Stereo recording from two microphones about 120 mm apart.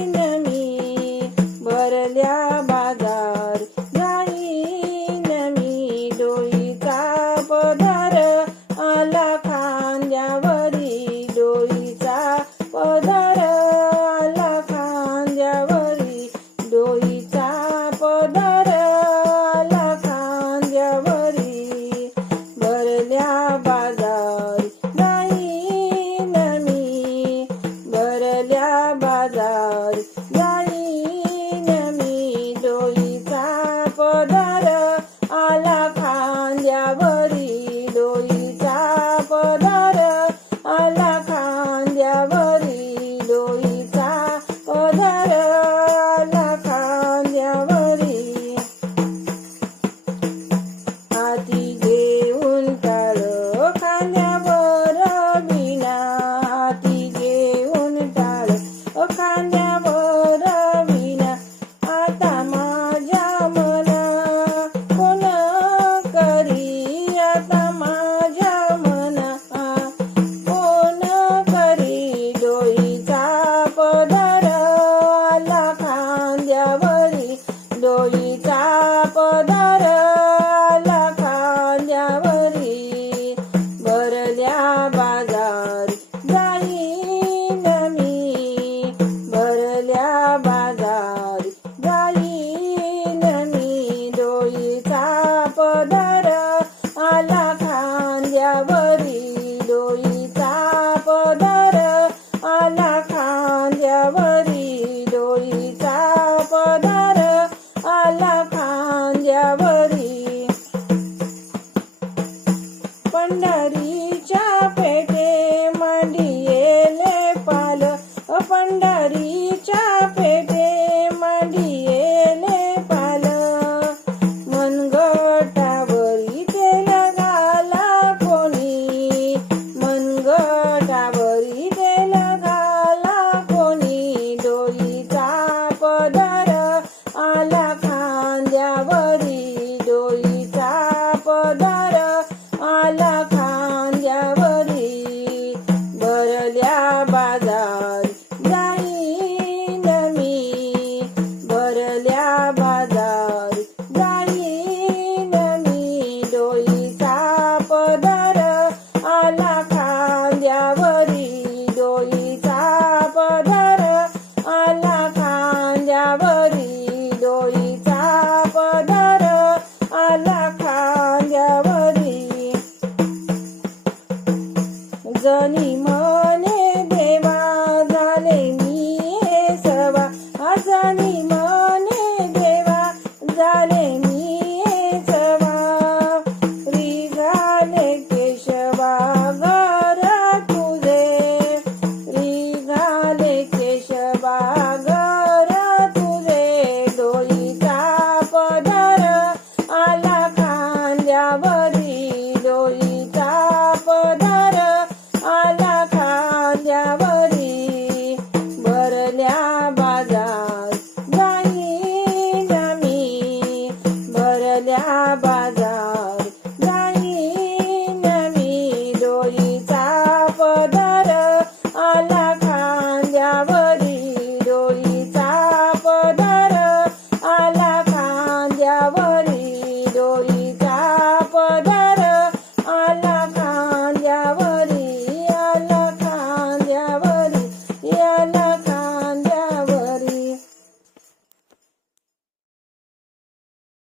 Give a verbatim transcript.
मी भरल्या बाजार जाईन मी डोईचा पदर आला खांद्यावरी डोईचा पदर आला खांद्यावरी डोईचा पदर आला खांद्यावरी भरल्या बाजार जाईन मी भरल्या बाजार जाईन मी डोईचा पदर आला खांद्यावरी डोईचा पदर आला खांद्यावरी डोईचा पदर आला खांद्यावरी हाती घेऊन टाळ खांद्यावर विणा हाती घेऊन टाळ खांद्यावर विणा आता माझ्या मना कोण करी आता माझ्या मना कोण करी डोईचा पदर आला खांद्यावरी डोईचा पदर आला खांद्यावरी भरल्या बाजार जाईन मी भरल्या बाजार जाईन मी डोईचा पदर आला खांद्यावरी डोईचा पदर आला खांद्यावरी डोईचा पदर आला खांद्यावरी पंढरीच्या पेठे मांडियेले पाल पंढरीच्या पेठे मांडियेले पाल मनगटावरी तेल घाला कोणी मनगटावरी तेल घाला कोणी डोईचा पदर आला खांद्यावरी डोईचा पदर आला खांद्यावरी भरल्या बाजार जाईन मी भरल्या बाजार जाईन मी डोईचा पदर आला खांद्यावरी डोईचा पदर आला खांद्यावरी डोईचा पदर आला खांद्यावरी जनी मने देवा झाले मी हे सवा जनी मने देवा झाले मी हे सवा रिगाले केशवा घर तुझे रिगाले केशवा घर तुझे डोईचा पदर आला खांद्यावरी डोईचा पदर आला खांद्यावरी भरल्या बाजार जाईन मी भरल्या बाजार जाईन मी डोईचा पदर आला खांद्यावरी डोईचा पदर आला खांद्यावरी डोईचा पदर आला खांद्यावरी आला खांद्यावरी आला खांद्यावरी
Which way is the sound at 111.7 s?
45° left (ahead or behind).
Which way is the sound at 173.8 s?
65° left (ahead or behind).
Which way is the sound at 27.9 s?
45° left (ahead or behind).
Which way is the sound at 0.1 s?
50° left (ahead or behind).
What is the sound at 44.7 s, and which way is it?
Music, 45° left (ahead or behind).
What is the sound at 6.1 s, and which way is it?
Music, 45° left (ahead or behind).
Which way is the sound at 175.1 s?
50° left (ahead or behind).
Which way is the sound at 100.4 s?
45° left (ahead or behind).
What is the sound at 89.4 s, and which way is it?
Music, 45° left (ahead or behind).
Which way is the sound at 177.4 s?
50° left (ahead or behind).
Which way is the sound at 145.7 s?
50° left (ahead or behind).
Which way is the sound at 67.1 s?
45° left (ahead or behind).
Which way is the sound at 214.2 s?
45° left (ahead or behind).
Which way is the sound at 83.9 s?
45° left (ahead or behind).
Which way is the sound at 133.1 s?
45° left (ahead or behind).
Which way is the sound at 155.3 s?
45° left (ahead or behind).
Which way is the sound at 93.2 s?
45° left (ahead or behind).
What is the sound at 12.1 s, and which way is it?
Music, 40° left (ahead or behind).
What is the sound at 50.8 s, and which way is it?
Music, 45° left (ahead or behind).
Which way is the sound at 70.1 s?
50° left (ahead or behind).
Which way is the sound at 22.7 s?
45° left (ahead or behind).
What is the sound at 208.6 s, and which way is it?
Music, 45° left (ahead or behind).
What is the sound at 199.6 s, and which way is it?
Music, 45° left (ahead or behind).